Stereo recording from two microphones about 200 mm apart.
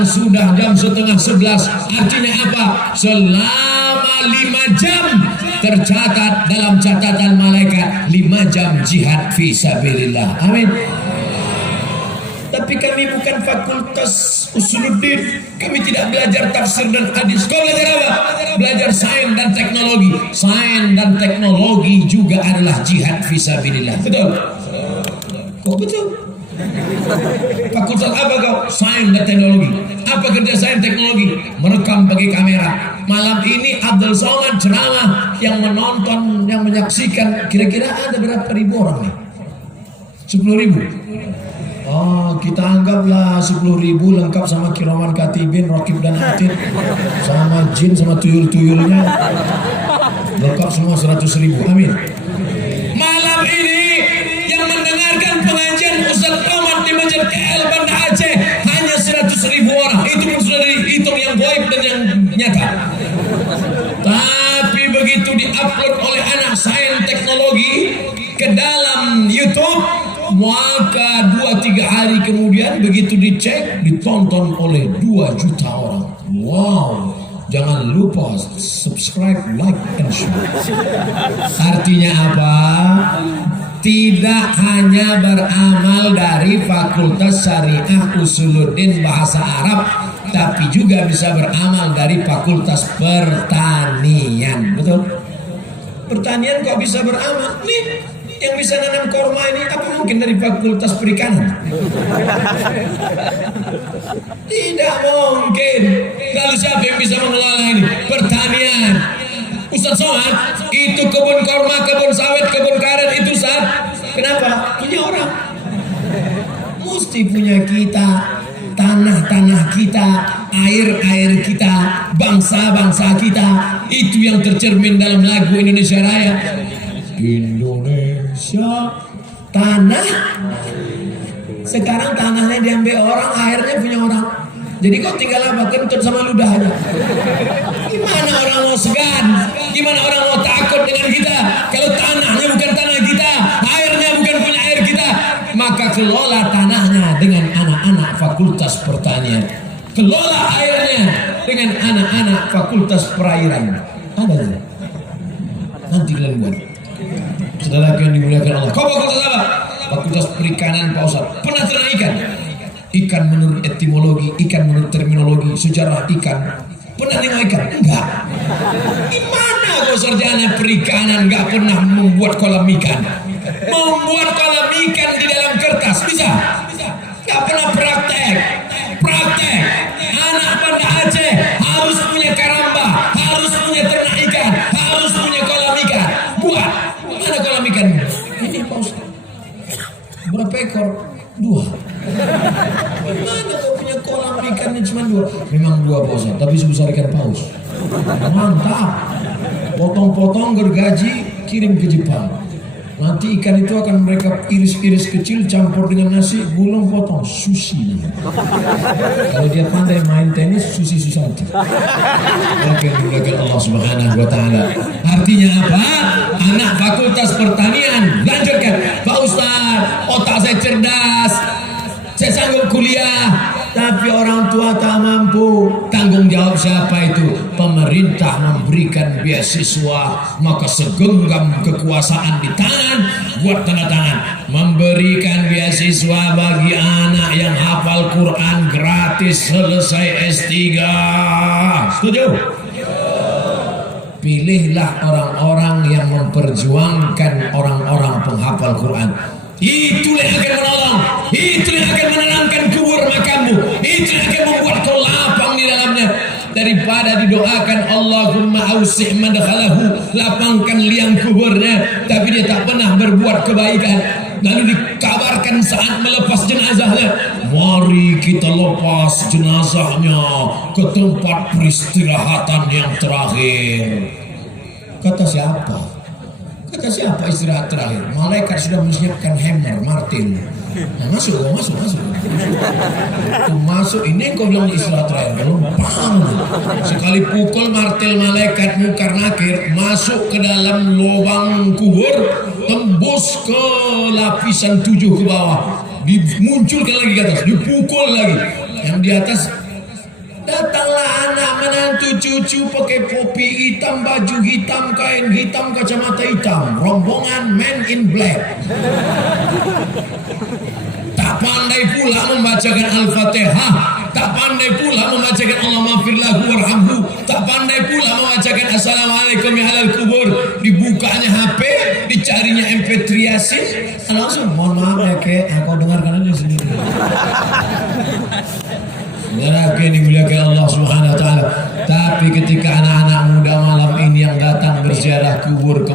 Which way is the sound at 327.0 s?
20° right (ahead or behind).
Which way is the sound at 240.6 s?
55° left (ahead or behind).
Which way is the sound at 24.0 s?
60° left (ahead or behind).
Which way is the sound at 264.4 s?
55° left (ahead or behind).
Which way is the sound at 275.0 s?
60° left (ahead or behind).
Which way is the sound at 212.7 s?
55° left (ahead or behind).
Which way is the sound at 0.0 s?
55° left (ahead or behind).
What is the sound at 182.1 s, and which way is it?
Music, 55° left (ahead or behind).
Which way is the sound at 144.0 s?
55° left (ahead or behind).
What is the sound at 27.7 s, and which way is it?
A man's voice, 55° left (ahead or behind).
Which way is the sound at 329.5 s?
55° left (ahead or behind).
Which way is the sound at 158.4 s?
55° left (ahead or behind).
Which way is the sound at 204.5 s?
55° left (ahead or behind).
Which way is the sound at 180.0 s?
55° left (ahead or behind).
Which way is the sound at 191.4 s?
60° left (ahead or behind).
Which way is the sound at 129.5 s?
55° left (ahead or behind).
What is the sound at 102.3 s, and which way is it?
Speech, 15° right (ahead or behind).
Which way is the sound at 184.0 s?
55° left (ahead or behind).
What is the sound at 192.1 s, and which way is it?
A man's voice, 60° left (ahead or behind).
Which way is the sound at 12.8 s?
55° left (ahead or behind).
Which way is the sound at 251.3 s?
55° left (ahead or behind).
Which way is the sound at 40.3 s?
55° left (ahead or behind).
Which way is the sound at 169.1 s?
60° left (ahead or behind).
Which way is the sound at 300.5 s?
60° left (ahead or behind).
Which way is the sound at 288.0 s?
55° left (ahead or behind).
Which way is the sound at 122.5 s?
55° left (ahead or behind).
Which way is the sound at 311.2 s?
60° left (ahead or behind).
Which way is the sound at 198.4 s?
55° left (ahead or behind).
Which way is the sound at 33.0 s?
55° left (ahead or behind).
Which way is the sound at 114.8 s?
55° left (ahead or behind).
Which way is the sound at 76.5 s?
55° left (ahead or behind).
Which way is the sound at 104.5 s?
55° left (ahead or behind).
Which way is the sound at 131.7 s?
55° left (ahead or behind).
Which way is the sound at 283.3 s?
55° left (ahead or behind).